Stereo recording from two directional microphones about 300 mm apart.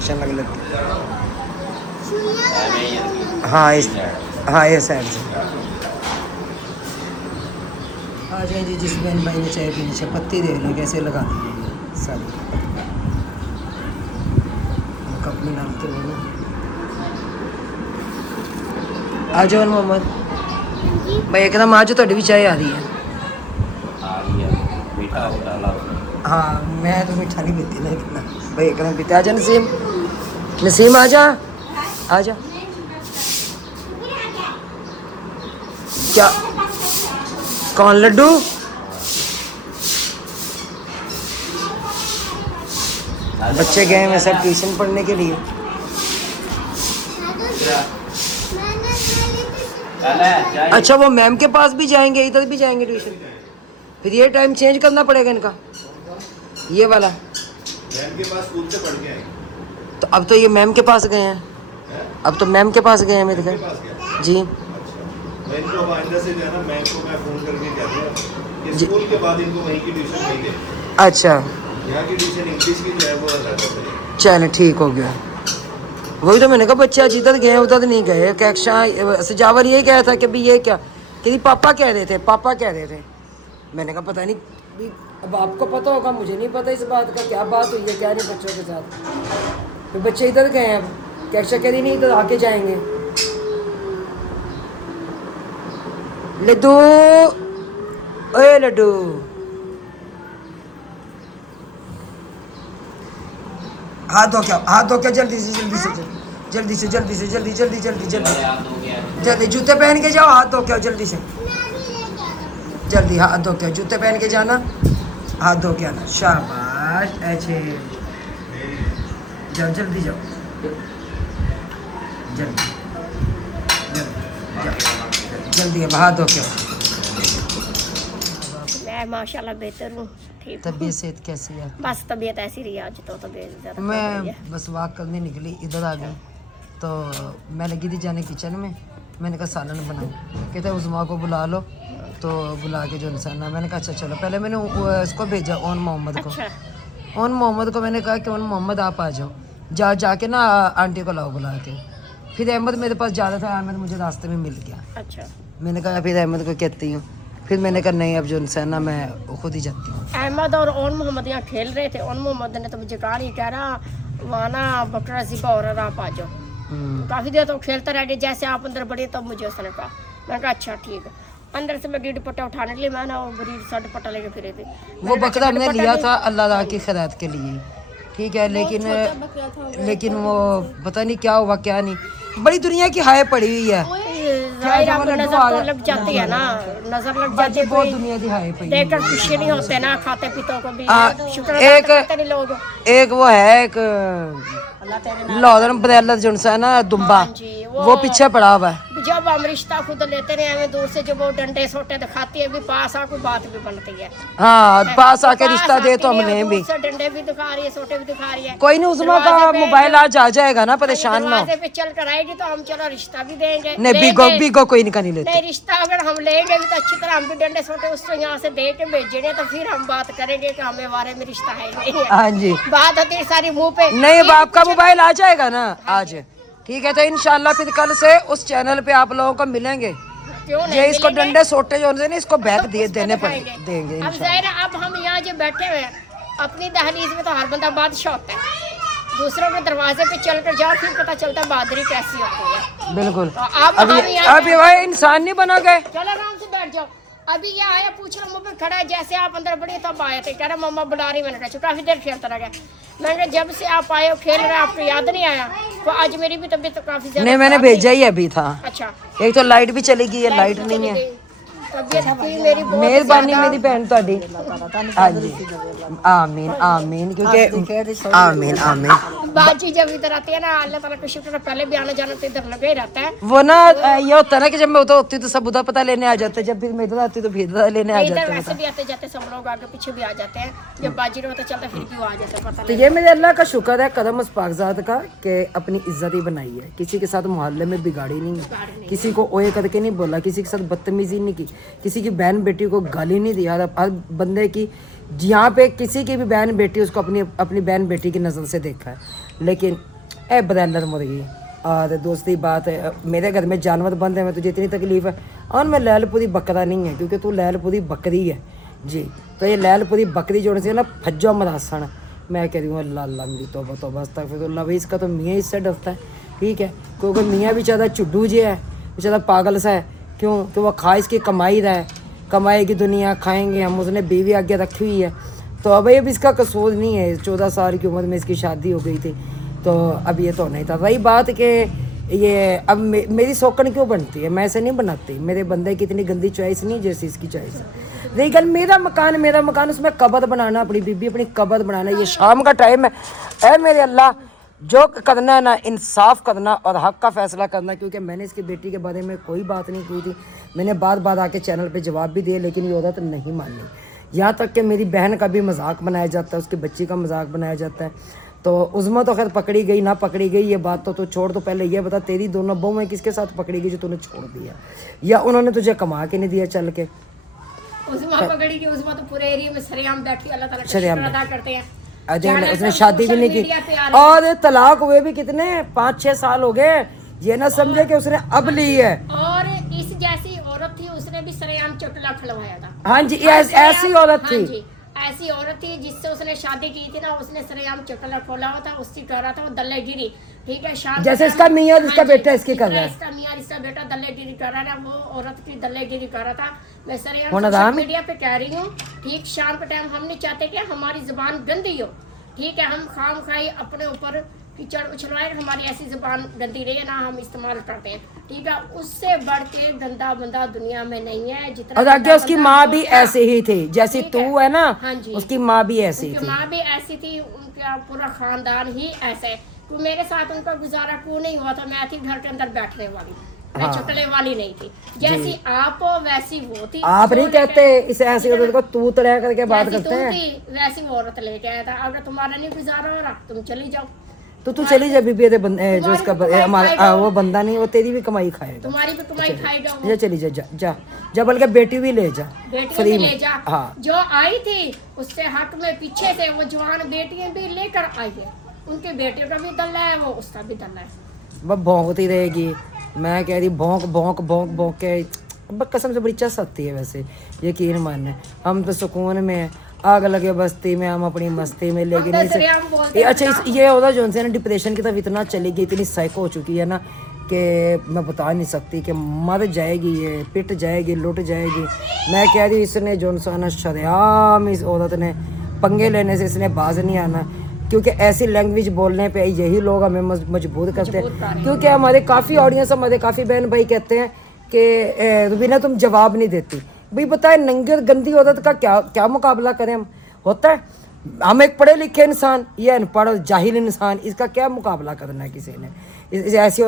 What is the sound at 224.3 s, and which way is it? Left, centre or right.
A woman's voice, centre.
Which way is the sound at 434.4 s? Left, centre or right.
Centre.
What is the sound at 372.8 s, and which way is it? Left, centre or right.
A woman's voice, centre.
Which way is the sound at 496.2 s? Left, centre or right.
Centre.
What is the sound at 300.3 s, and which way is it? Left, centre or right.
A man's voice, centre.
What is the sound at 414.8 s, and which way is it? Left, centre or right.
A woman's voice, centre.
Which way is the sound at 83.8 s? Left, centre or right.
Centre.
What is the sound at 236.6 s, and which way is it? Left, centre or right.
Speech, centre.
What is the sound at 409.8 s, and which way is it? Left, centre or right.
A woman's voice, centre.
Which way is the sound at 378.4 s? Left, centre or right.
Centre.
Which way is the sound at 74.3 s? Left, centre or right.
Centre.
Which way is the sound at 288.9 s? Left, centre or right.
Centre.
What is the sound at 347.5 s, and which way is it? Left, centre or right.
A woman's voice, centre.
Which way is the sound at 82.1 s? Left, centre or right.
Centre.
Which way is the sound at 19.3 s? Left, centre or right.
Centre.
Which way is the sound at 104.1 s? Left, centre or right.
Centre.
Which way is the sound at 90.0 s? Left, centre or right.
Centre.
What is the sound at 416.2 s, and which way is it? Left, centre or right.
A woman's voice, centre.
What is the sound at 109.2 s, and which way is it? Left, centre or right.
A man's voice, centre.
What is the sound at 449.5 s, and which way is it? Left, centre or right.
A child's voice, centre.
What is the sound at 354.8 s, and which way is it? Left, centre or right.
A woman's voice, centre.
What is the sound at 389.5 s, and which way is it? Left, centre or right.
A woman's voice, centre.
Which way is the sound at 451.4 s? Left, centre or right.
Centre.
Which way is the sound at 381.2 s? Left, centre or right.
Centre.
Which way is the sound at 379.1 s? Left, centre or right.
Centre.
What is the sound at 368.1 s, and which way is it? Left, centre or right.
A woman's voice, centre.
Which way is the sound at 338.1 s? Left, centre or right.
Centre.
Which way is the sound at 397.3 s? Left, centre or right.
Centre.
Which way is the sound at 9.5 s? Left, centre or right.
Centre.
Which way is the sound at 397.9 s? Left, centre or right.
Centre.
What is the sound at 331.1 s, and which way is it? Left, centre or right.
A woman's voice, centre.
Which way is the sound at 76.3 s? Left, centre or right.
Centre.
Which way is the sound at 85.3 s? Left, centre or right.
Right.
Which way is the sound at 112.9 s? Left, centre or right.
Centre.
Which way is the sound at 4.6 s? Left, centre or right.
Right.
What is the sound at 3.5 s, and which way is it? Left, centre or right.
A man's voice, centre.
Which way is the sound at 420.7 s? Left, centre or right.
Centre.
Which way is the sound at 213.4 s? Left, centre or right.
Centre.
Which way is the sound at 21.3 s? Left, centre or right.
Centre.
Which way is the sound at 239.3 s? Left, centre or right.
Centre.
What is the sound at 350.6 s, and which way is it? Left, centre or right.
A woman's voice, centre.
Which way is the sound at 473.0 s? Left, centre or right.
Centre.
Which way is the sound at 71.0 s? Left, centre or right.
Centre.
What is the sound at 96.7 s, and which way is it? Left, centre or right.
A man's voice, centre.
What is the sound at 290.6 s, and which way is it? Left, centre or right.
A man's voice, centre.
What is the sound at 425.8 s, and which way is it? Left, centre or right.
Speech, centre.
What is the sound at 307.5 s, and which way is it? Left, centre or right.
Speech, centre.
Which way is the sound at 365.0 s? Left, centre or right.
Centre.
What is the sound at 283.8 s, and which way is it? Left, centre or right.
A man's voice, centre.